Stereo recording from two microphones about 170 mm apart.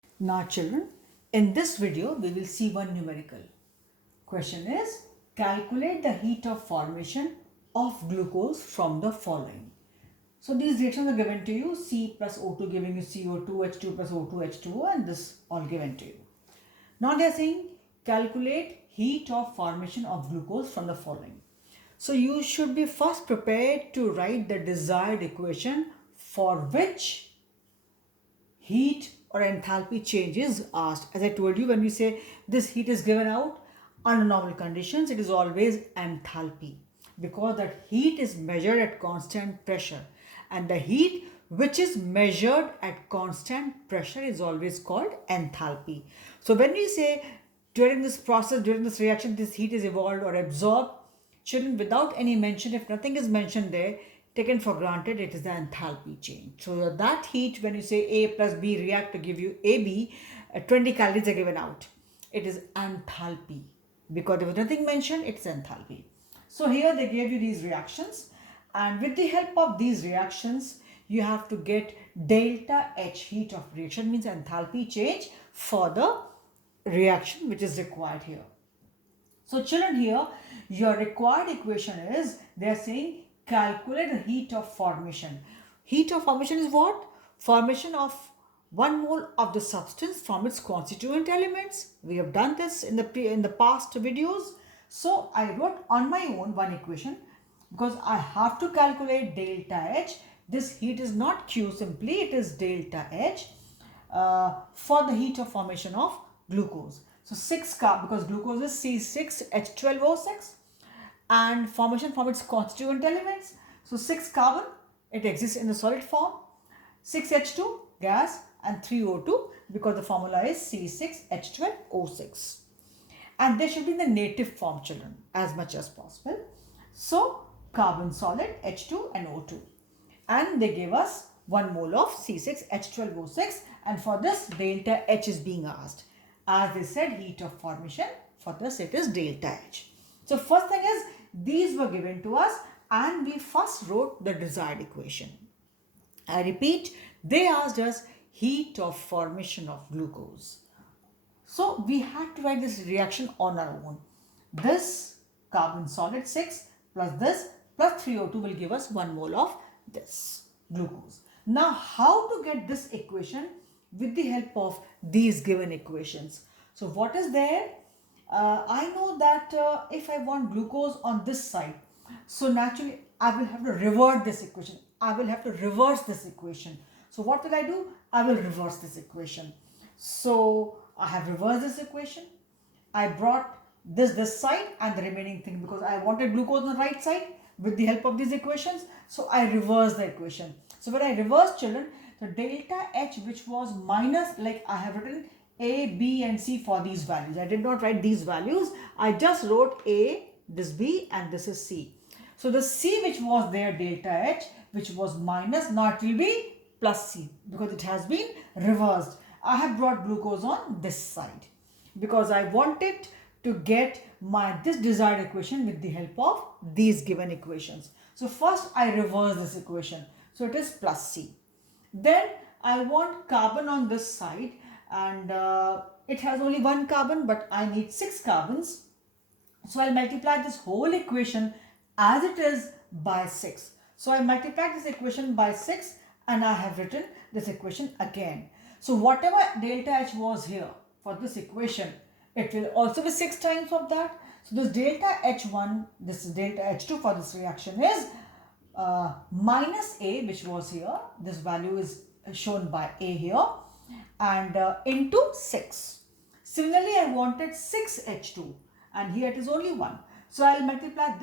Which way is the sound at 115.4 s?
45° right (ahead or behind).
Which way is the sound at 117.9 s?
40° right (ahead or behind).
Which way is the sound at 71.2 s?
45° right (ahead or behind).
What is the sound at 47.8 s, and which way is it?
A woman's voice, 50° right (ahead or behind).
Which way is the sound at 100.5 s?
40° right (ahead or behind).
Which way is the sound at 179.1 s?
45° right (ahead or behind).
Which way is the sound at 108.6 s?
35° right (ahead or behind).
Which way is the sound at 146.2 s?
50° right (ahead or behind).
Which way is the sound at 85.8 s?
50° right (ahead or behind).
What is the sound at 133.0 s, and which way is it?
A woman's voice, 40° right (ahead or behind).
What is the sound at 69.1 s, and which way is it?
A woman's voice, 45° right (ahead or behind).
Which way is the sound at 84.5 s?
40° right (ahead or behind).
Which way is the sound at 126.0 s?
35° right (ahead or behind).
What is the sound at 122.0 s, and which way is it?
A woman's voice, 50° right (ahead or behind).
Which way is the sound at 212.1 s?
50° right (ahead or behind).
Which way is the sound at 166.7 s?
45° right (ahead or behind).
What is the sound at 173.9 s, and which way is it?
Speech, 35° right (ahead or behind).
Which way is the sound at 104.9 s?
35° right (ahead or behind).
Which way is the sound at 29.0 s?
45° right (ahead or behind).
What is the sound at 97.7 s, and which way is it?
Speech, 35° right (ahead or behind).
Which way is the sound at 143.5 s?
45° right (ahead or behind).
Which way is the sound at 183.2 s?
40° right (ahead or behind).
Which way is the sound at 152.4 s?
40° right (ahead or behind).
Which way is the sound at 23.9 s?
50° right (ahead or behind).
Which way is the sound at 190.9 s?
40° right (ahead or behind).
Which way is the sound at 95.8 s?
40° right (ahead or behind).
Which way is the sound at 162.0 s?
45° right (ahead or behind).